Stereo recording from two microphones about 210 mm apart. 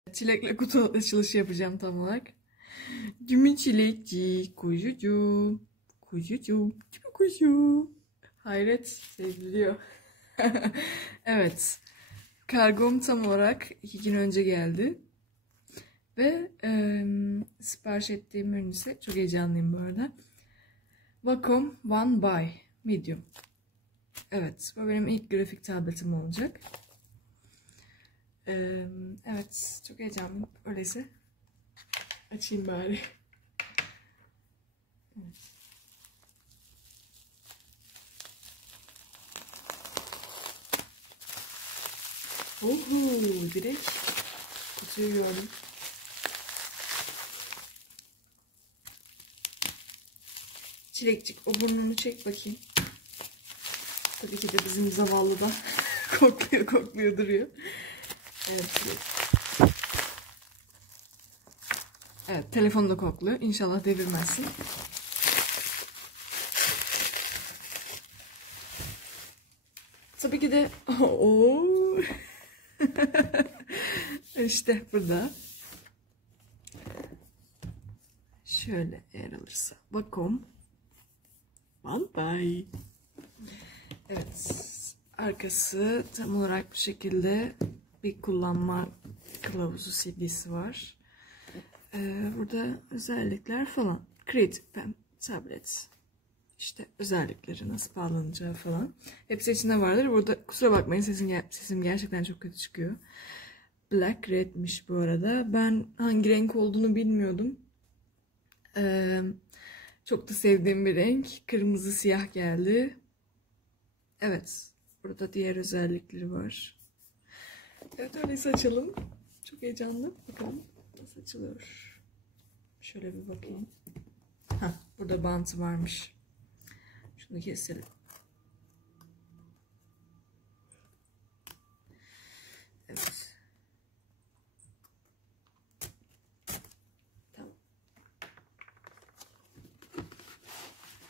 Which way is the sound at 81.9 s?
35° left (ahead or behind).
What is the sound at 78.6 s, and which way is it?
Speech, 35° left (ahead or behind).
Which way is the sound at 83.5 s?
55° left (ahead or behind).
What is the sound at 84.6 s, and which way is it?
Speech, 55° left (ahead or behind).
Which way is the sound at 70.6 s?
55° left (ahead or behind).